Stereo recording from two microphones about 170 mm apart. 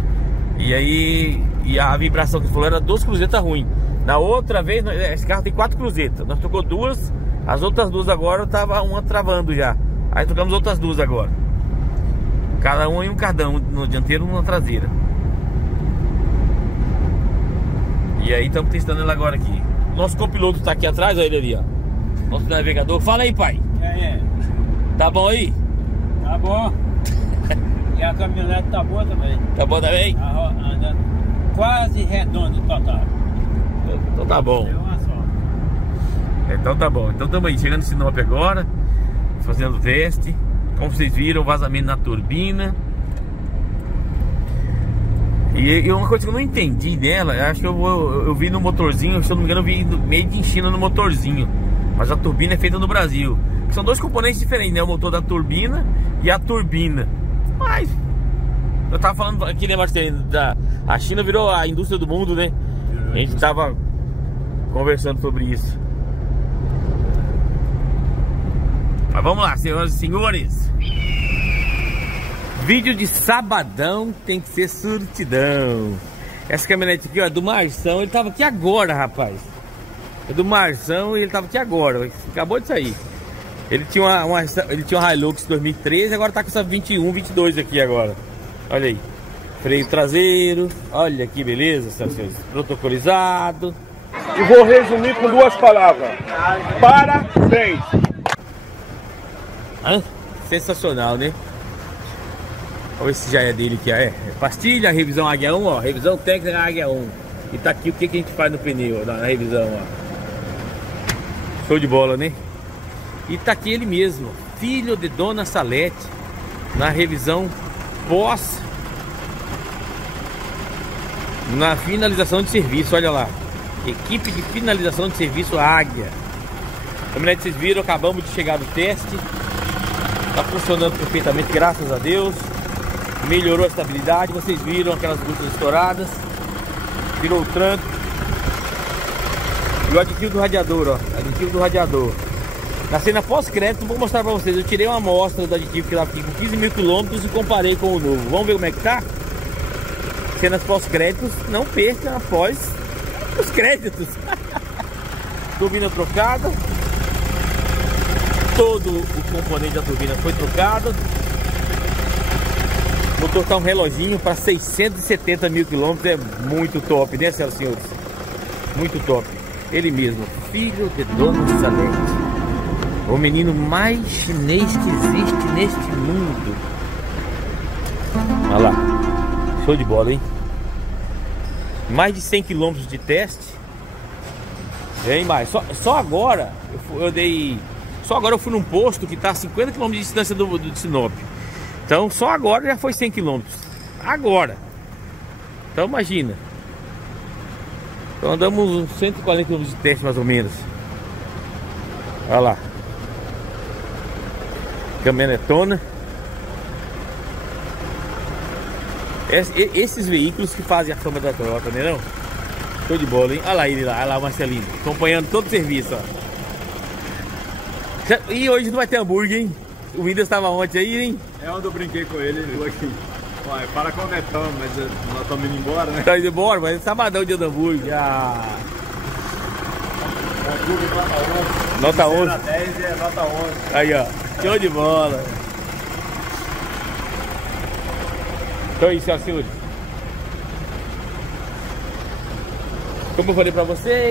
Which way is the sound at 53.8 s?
10° right (ahead or behind).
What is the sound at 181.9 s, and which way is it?
Speech, centre (ahead or behind).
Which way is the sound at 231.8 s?
10° right (ahead or behind).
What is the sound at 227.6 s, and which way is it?
Speech, 20° right (ahead or behind).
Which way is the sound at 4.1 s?
10° right (ahead or behind).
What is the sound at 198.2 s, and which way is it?
Speech, 20° right (ahead or behind).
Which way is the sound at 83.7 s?
20° right (ahead or behind).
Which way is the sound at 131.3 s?
10° right (ahead or behind).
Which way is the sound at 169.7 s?
15° right (ahead or behind).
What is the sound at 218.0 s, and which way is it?
Speech, 5° right (ahead or behind).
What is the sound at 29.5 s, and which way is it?
Speech, 50° right (ahead or behind).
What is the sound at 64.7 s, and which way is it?
Speech, 15° right (ahead or behind).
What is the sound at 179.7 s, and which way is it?
Speech, 15° right (ahead or behind).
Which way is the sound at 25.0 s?
55° right (ahead or behind).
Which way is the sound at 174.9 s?
10° right (ahead or behind).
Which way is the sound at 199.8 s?
15° right (ahead or behind).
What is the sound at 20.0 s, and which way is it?
Speech, 20° right (ahead or behind).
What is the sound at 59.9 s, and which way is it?
Speech, 25° right (ahead or behind).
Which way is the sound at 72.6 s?
10° right (ahead or behind).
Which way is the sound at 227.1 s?
5° right (ahead or behind).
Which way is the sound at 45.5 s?
20° right (ahead or behind).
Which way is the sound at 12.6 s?
10° right (ahead or behind).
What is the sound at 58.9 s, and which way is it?
Speech, 15° right (ahead or behind).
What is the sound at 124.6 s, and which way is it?
Speech, 5° left (ahead or behind).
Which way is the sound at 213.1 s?
5° right (ahead or behind).